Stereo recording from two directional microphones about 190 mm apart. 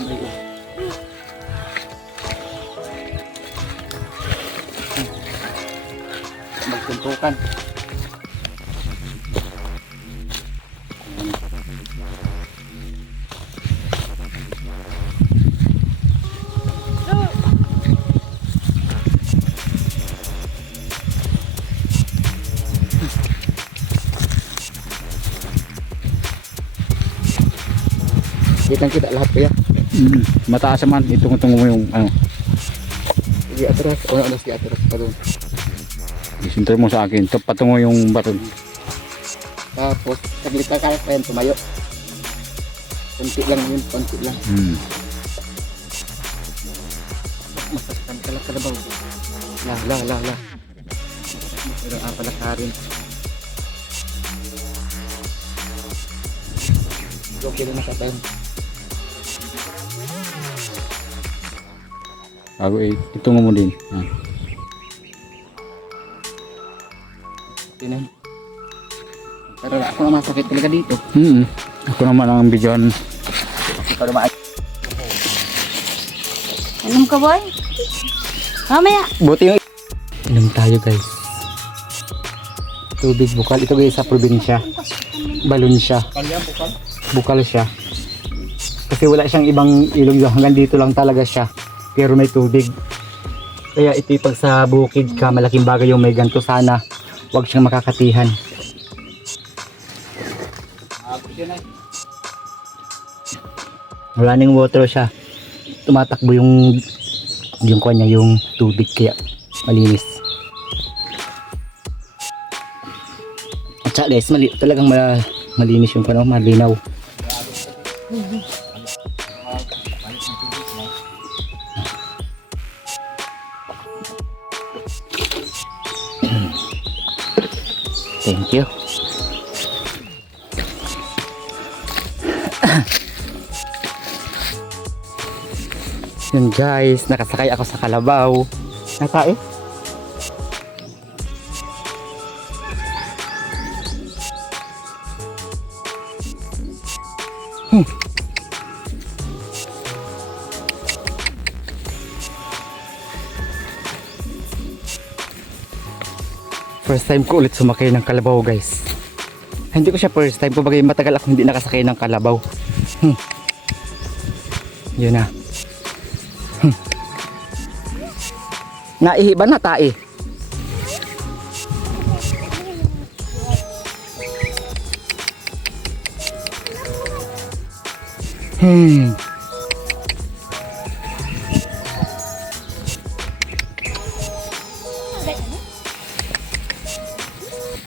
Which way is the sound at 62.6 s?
25° left (ahead or behind).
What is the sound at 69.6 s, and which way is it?
Speech, 30° right (ahead or behind).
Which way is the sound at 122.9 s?
Centre (ahead or behind).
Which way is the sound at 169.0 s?
15° right (ahead or behind).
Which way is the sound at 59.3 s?
Centre (ahead or behind).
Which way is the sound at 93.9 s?
Centre (ahead or behind).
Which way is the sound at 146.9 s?
Centre (ahead or behind).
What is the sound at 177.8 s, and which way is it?
Music, centre (ahead or behind).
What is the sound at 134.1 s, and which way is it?
Music, 55° left (ahead or behind).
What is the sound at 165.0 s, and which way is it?
Speech, 10° right (ahead or behind).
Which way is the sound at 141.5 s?
Centre (ahead or behind).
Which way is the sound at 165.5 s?
Centre (ahead or behind).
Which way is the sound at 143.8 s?
Centre (ahead or behind).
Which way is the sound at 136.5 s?
20° right (ahead or behind).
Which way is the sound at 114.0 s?
35° right (ahead or behind).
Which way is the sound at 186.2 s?
10° right (ahead or behind).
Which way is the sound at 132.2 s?
5° right (ahead or behind).